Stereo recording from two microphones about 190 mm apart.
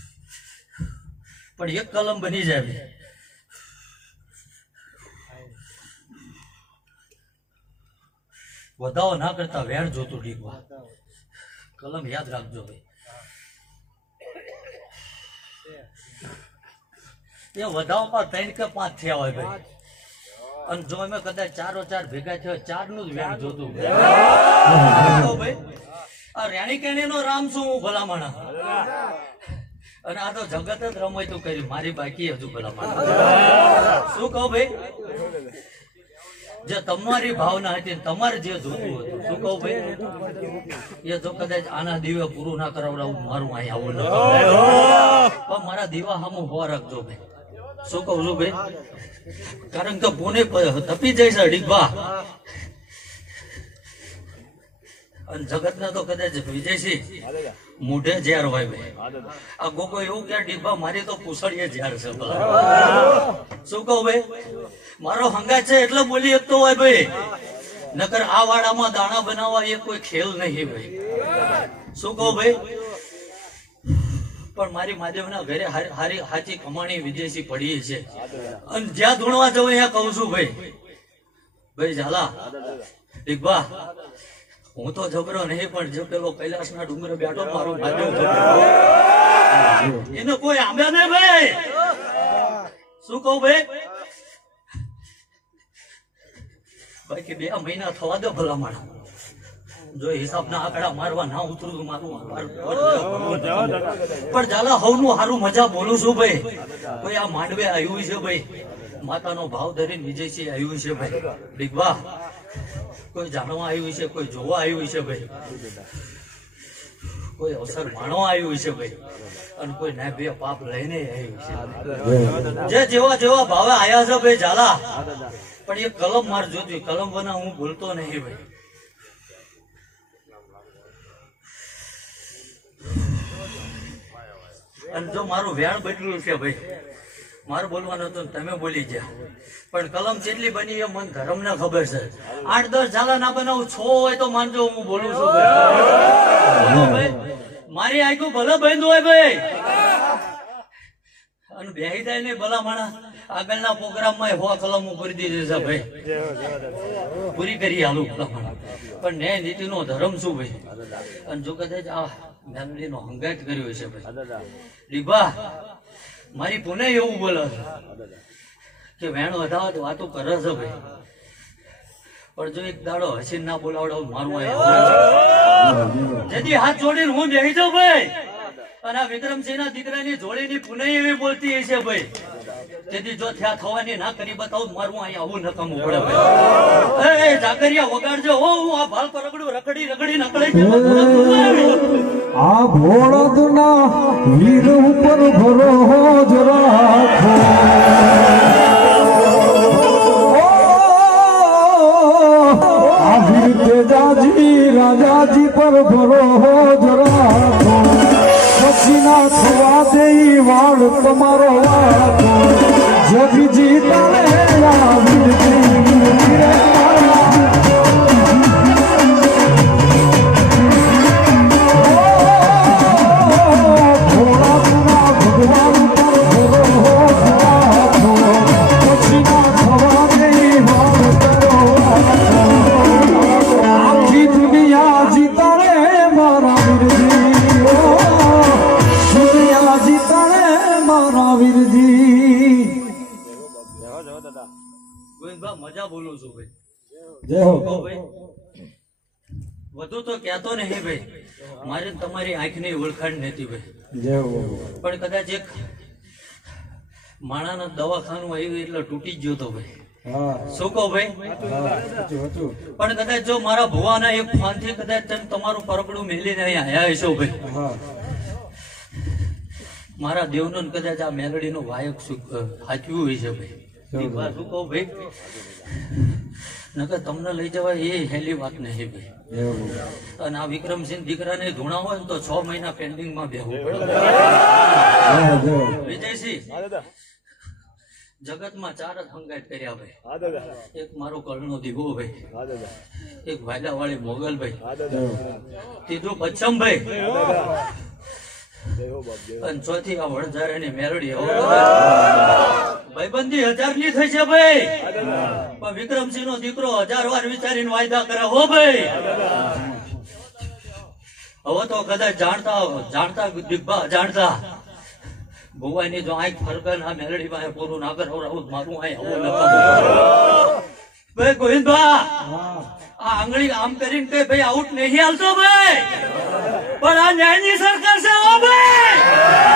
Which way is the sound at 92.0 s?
50° left (ahead or behind).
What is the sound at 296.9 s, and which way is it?
A man's voice, 40° left (ahead or behind).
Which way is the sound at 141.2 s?
10° right (ahead or behind).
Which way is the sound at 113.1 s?
10° right (ahead or behind).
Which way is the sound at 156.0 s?
35° right (ahead or behind).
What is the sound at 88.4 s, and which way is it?
Speech, 60° left (ahead or behind).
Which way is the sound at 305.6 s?
Centre (ahead or behind).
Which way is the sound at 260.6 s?
Centre (ahead or behind).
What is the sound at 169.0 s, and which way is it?
A man's voice, 5° left (ahead or behind).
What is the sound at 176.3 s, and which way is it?
A man's voice, centre (ahead or behind).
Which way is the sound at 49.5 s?
Centre (ahead or behind).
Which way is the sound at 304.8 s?
45° left (ahead or behind).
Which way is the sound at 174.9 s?
40° right (ahead or behind).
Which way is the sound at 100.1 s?
10° right (ahead or behind).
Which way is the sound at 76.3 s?
Centre (ahead or behind).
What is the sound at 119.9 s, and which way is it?
A man's voice, 10° right (ahead or behind).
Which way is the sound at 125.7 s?
10° right (ahead or behind).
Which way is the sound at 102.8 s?
10° right (ahead or behind).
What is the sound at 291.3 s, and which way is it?
A man's voice, centre (ahead or behind).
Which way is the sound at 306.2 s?
Centre (ahead or behind).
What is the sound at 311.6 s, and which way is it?
A man's voice, centre (ahead or behind).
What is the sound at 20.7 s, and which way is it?
Speech, centre (ahead or behind).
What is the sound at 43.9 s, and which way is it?
Speech, 30° right (ahead or behind).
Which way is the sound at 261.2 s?
50° left (ahead or behind).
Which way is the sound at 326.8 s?
Centre (ahead or behind).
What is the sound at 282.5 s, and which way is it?
A man's voice, 5° left (ahead or behind).